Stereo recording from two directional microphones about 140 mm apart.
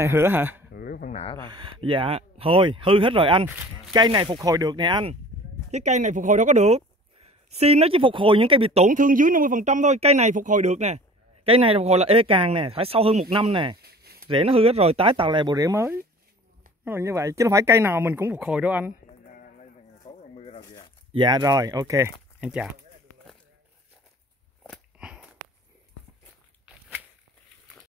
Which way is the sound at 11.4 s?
40° right (ahead or behind).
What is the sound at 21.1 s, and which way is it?
Speech, 30° right (ahead or behind).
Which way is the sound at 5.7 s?
55° right (ahead or behind).